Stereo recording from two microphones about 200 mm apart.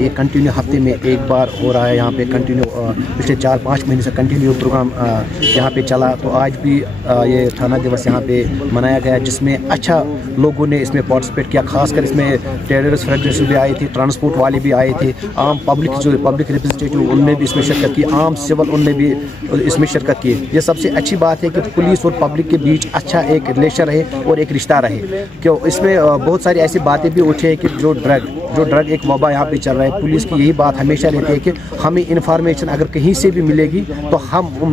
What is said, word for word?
ये कंटिन्यू हफ्ते में एक बार हो रहा है यहाँ पे कंटिन्यू, पिछले चार पाँच महीने से कंटिन्यू प्रोग्राम यहाँ पे चला। तो आज भी ये थाना दिवस यहाँ पे मनाया गया, जिसमें अच्छा लोगों ने इसमें पार्टिसिपेट किया। खासकर इसमें ट्रेडर्स फेडरेशन भी आए थे, ट्रांसपोर्ट वाले भी आए थे, आम पब्लिक जो पब्लिक रिप्रेजेंटेटिव उनने भी इसमें शिरकत की, आम सिविल उनने भी इसमें शिरकत की। ये सबसे अच्छी बात है कि पुलिस और पब्लिक के बीच अच्छा एक रिलेशन रहे और एक रिश्ता रहे। क्यों इसमें बहुत सारी ऐसी बातें भी उठी है कि जो ड्रग जो ड्रग एक वबा यहाँ पे चल रहा है, पुलिस की यही बात हमेशा रहती है कि हमें इन्फॉर्मेशन अगर कहीं से भी मिलेगी तो हम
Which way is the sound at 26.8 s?
5° right (ahead or behind).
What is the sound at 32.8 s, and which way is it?
Speech, 15° right (ahead or behind).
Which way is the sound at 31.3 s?
15° right (ahead or behind).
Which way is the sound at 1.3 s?
15° right (ahead or behind).